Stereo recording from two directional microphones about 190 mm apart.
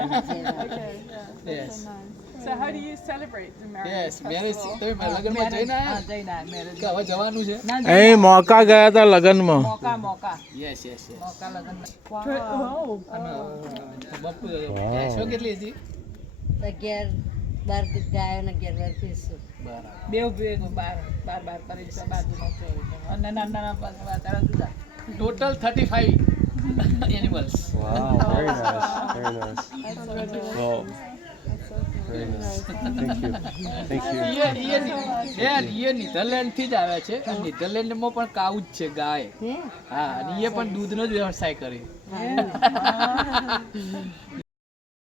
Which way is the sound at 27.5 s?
25° right (ahead or behind).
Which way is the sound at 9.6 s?
5° left (ahead or behind).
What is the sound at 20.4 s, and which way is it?
Speech, 50° right (ahead or behind).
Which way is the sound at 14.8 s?
60° right (ahead or behind).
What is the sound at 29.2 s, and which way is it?
Speech, centre (ahead or behind).